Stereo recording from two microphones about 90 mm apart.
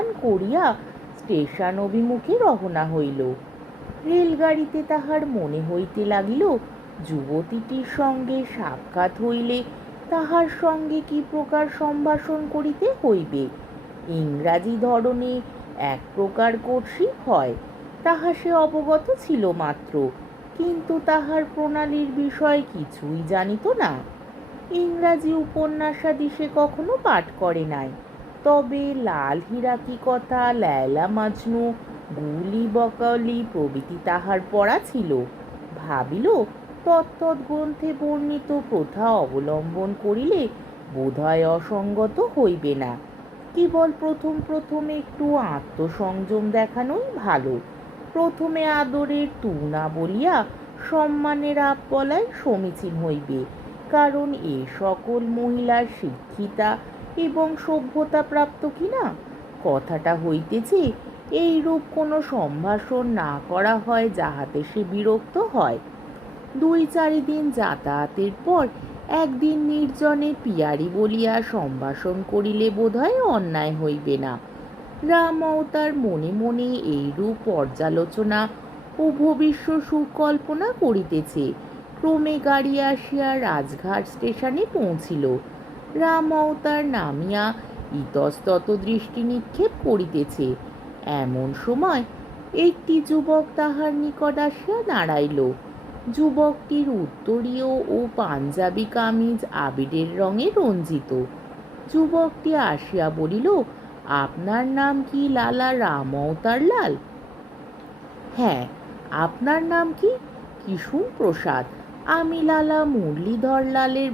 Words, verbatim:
করিয়া স্টেশন অভিমুখে রওনা হইল। রেলগাড়িতে তাহার মনে হইতে লাগিল যুবতীটির সঙ্গে সাক্ষাৎ হইলে তাহার সঙ্গে কি প্রকার সম্ভাষণ করিতে হইবে। ইংরাজি ধরনে এক প্রকার কোর্সই হয়, তাহা সে অবগত ছিল মাত্র, কিন্তু তাহার প্রণালীর বিষয় কিছুই জানিত না। ইংরাজি উপন্যাসাদি সে কখনো পাঠ করে নাই, তবে লাল হীরা-কি কথা, লেয়লা মাজনু, গুলি বকলি প্রভৃতি তাহার পড়া ছিল। ভাবিল তত্তৎ গ্রন্থে বর্ণিত প্রথা অবলম্বন করিলে বোধহয় অসঙ্গত হইবে না। কেবল প্রথম প্রথম একটু আত্মসংযম দেখানোই ভালো। প্রথমে আদরের তু না বলিয়া সম্মানের আপ বলাই সমীচীন হইবে, কারণ এ সকল মহিলার শিক্ষিতা এবং সভ্যতা প্রাপ্ত কিনা। কথাটা হইতেছে এইরূপ কোনো সম্ভাষণ না করা হয় যাহাতে সে বিরক্ত হয়। দুই চারিদিন যাতায়াতের পর একদিন নির্জনে পিয়ারি বলিয়া সম্ভাষণ করিলে বোধহয় অন্যায় হইবে না। রামও তার মনে মনে এইরূপ পর্যালোচনা ও ভবিষ্য সুকল্পনা করিতেছে। ক্রমে গাড়ি আসিয়া রাজঘাট স্টেশনে পৌঁছিল। রামও তার নামিয়া ইতস্তত দৃষ্টি নিক্ষেপ করিতেছে। এমন সময় একটি যুবক তাহার নিকট আসিয়া দাঁড়াইল। যুবকটির উত্তরীয় ও পাঞ্জাবি কামিজ আবিরের রঙে রঞ্জিত। যুবকটি আসিয়া বলিল, আপনার নাম কি লালা রামওতার লাল? হ্যাঁ। আপনার নাম কি? কিশুন প্রসাদ। আমি লালা মুরলীধর লালের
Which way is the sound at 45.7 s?
30° right (ahead or behind).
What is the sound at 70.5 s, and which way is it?
A woman's voice, 40° right (ahead or behind).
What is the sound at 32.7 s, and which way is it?
A woman's voice, 35° right (ahead or behind).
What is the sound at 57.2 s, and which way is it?
Speech, 30° right (ahead or behind).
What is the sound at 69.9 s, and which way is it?
Speech, 25° right (ahead or behind).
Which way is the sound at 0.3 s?
35° right (ahead or behind).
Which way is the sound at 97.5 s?
30° right (ahead or behind).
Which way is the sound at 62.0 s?
25° right (ahead or behind).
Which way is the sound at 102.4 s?
35° right (ahead or behind).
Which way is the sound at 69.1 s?
35° right (ahead or behind).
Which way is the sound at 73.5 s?
45° right (ahead or behind).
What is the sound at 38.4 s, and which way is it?
A woman's voice, 30° right (ahead or behind).